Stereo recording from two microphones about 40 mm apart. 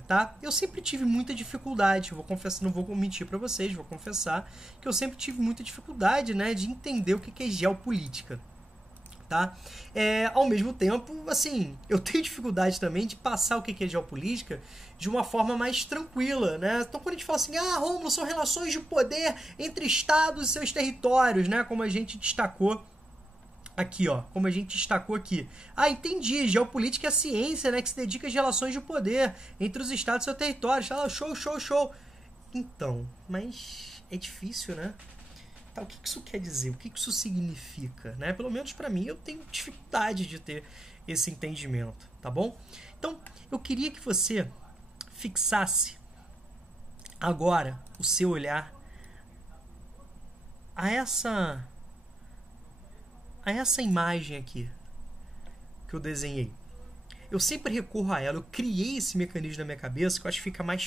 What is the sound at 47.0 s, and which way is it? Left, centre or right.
A woman's voice, centre.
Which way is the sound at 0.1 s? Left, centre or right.
Centre.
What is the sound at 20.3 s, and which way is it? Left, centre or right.
A woman's voice, centre.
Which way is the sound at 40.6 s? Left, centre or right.
Centre.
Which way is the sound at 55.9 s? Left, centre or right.
Centre.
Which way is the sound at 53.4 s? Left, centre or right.
Centre.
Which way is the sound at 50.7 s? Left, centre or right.
Centre.